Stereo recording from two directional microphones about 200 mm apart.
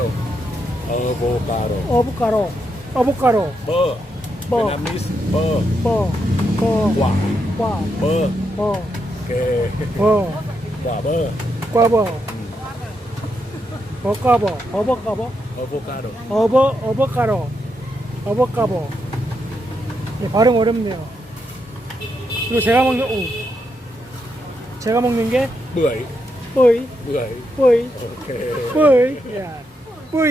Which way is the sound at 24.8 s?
15° right (ahead or behind).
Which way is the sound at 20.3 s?
20° right (ahead or behind).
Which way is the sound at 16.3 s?
5° right (ahead or behind).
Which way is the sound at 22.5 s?
10° right (ahead or behind).